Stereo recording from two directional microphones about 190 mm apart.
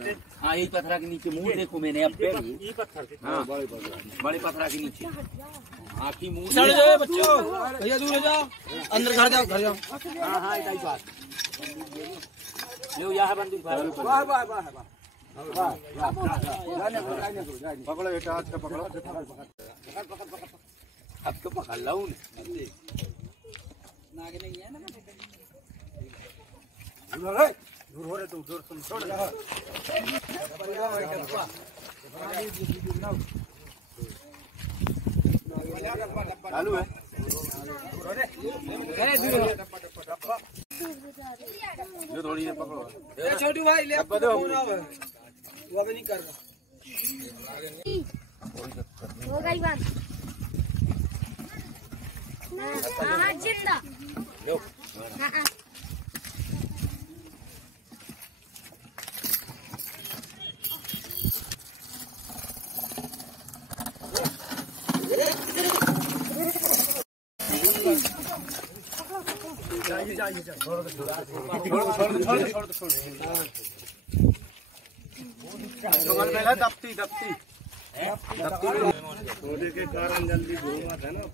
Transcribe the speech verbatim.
हाँ यही पत्थर के नीचे मुंह देखो मैंने अब ये पत्थर हाँ बड़े बड़े पत्थर के नीचे आखी मुंह चढ़ जाओ बच्चों भैया दूर हो जाओ अंदर घर जाओ घर जाओ हाँ हाँ इतना ही बात लो यहाँ बंदूक वाह वाह वाह वाह पकड़ो बेटा आज का पकड़ो अब तो पकड़ लाऊं नाग नहीं है ना दूर हो रहे तो दूर सुन छोड़ रहा चालू है जो थोड़ी देर पकड़ो छोटू भाई ले वो अभी नहीं कर रहा हो गई बात हाँ जिंदा लो हाँ जाइए जाइए छोड़ दो छोड़ दो छोड़ दो छोड़ दो छोड़ दो दबती दबती दबती होने के कारण जल्दी घूमा था ना।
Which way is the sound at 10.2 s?
15° right (ahead or behind).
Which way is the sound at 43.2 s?
55° left (ahead or behind).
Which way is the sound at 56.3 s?
Centre (ahead or behind).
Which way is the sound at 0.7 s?
35° left (ahead or behind).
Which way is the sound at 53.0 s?
55° right (ahead or behind).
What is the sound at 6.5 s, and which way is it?
Speech, 35° left (ahead or behind).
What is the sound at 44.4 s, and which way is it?
A man's voice, 55° left (ahead or behind).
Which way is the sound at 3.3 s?
Centre (ahead or behind).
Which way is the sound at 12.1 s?
Centre (ahead or behind).